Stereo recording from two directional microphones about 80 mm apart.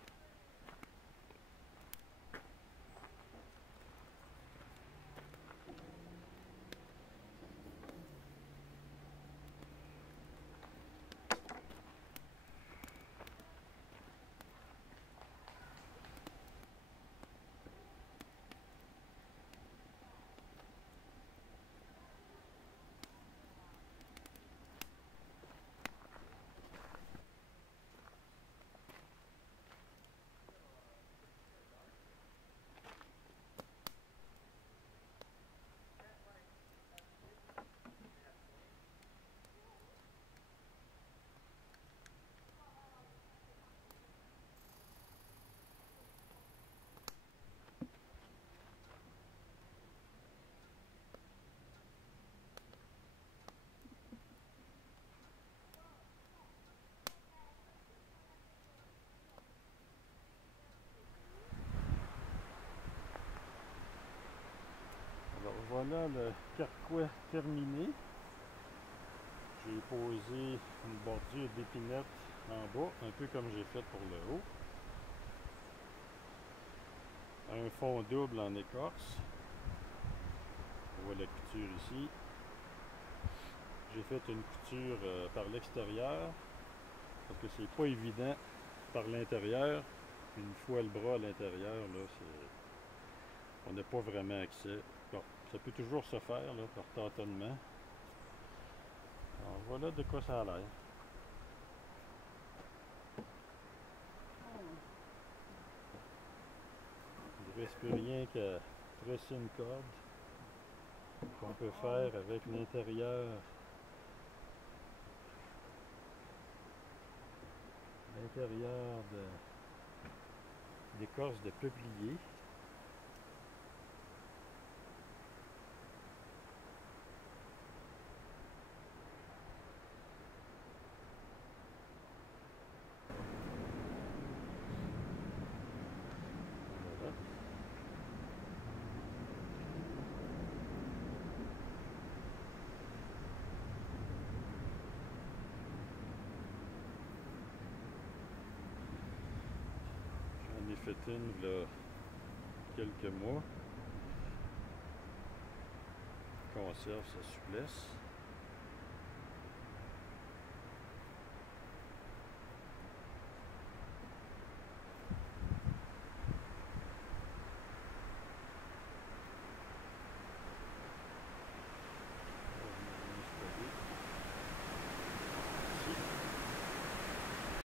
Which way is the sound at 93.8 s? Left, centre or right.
Centre.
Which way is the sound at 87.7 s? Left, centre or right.
Centre.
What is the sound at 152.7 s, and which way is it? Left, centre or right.
Speech, centre.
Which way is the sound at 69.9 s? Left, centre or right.
Right.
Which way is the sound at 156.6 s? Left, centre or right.
Centre.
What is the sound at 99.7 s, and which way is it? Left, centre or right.
Speech, centre.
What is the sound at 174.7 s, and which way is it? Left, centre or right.
Pink noise, right.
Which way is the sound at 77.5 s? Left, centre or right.
Centre.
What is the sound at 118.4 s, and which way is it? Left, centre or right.
Speech, centre.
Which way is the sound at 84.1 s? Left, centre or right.
Centre.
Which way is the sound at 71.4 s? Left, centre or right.
Centre.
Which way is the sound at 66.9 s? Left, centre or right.
Centre.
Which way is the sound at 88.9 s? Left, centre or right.
Centre.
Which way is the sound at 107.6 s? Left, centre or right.
Centre.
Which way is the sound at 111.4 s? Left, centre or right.
Centre.